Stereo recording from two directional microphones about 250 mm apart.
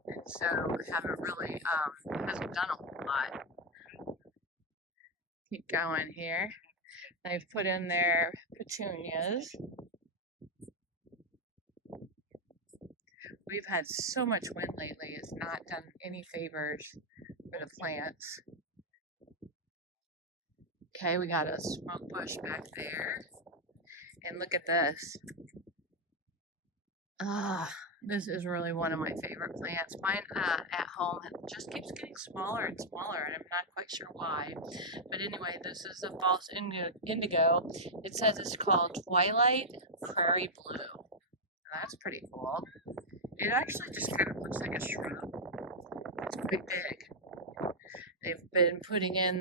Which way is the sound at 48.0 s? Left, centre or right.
Centre.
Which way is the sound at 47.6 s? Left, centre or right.
Centre.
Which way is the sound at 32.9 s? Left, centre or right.
Centre.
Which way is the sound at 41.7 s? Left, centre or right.
Centre.